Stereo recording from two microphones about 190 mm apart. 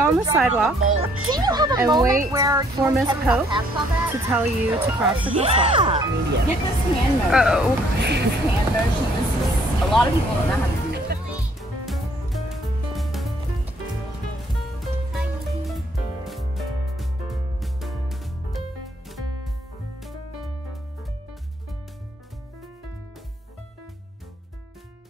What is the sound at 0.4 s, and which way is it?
Speech, 5° right (ahead or behind).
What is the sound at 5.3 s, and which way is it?
A child's voice, 30° right (ahead or behind).